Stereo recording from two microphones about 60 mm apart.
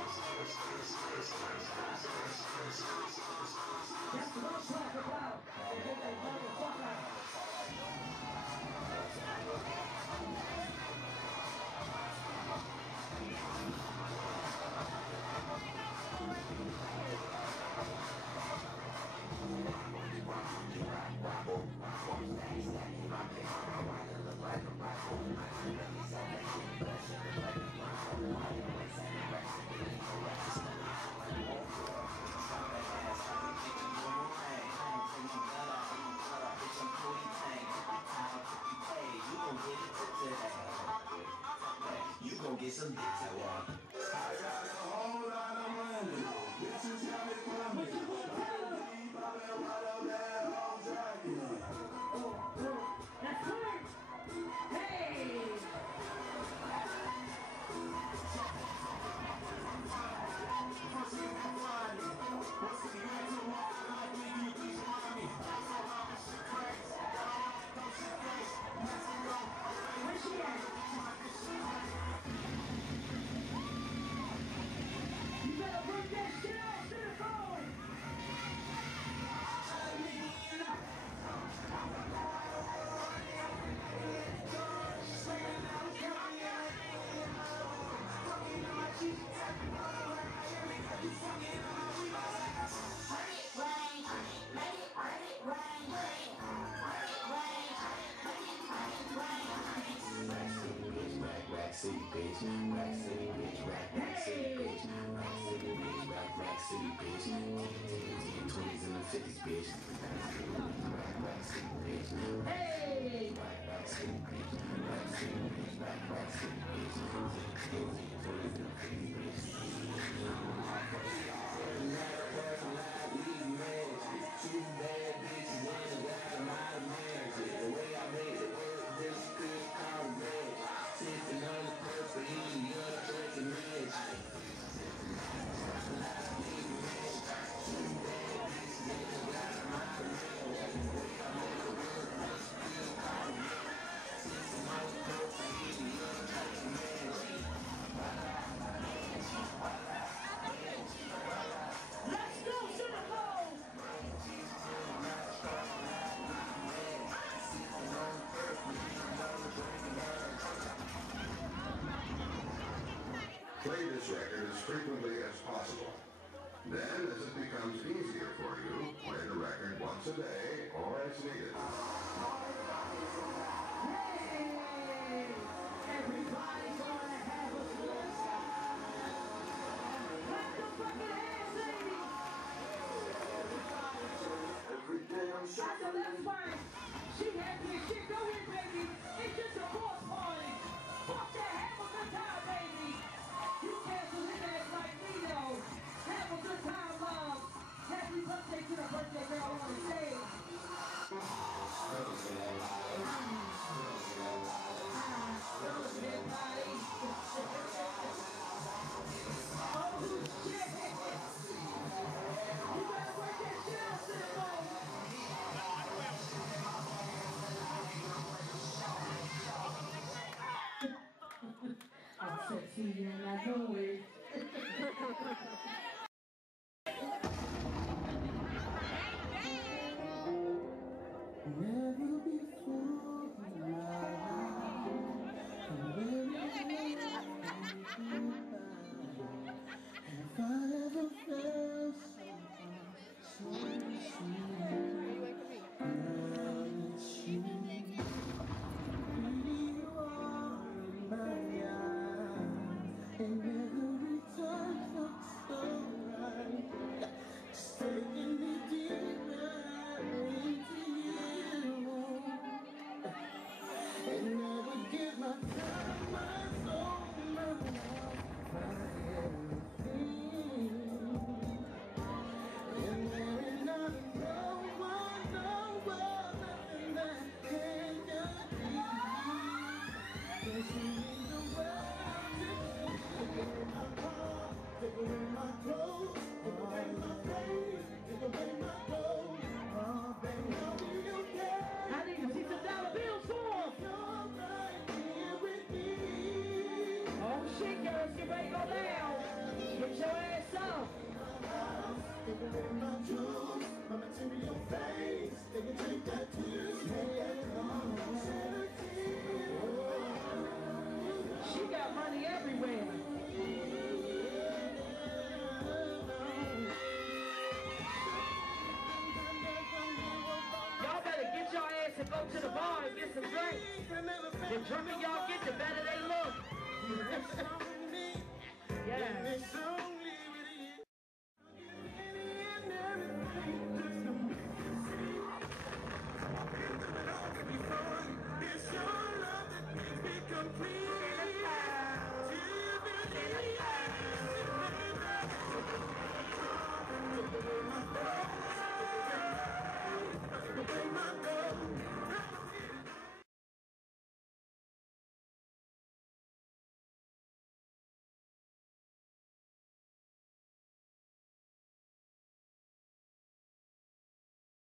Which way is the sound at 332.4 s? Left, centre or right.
Right.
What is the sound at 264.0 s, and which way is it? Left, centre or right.
Music, centre.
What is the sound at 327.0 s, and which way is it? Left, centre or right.
Music, centre.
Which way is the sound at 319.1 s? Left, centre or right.
Right.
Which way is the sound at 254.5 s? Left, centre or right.
Left.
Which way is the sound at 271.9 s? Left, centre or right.
Centre.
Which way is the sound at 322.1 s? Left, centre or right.
Centre.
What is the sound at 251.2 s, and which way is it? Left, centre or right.
Music, left.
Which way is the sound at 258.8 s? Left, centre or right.
Centre.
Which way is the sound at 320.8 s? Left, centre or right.
Centre.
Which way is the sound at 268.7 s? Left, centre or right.
Centre.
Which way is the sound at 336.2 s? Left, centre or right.
Right.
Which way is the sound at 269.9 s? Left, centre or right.
Centre.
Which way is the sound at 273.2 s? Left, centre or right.
Centre.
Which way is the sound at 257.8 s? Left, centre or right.
Centre.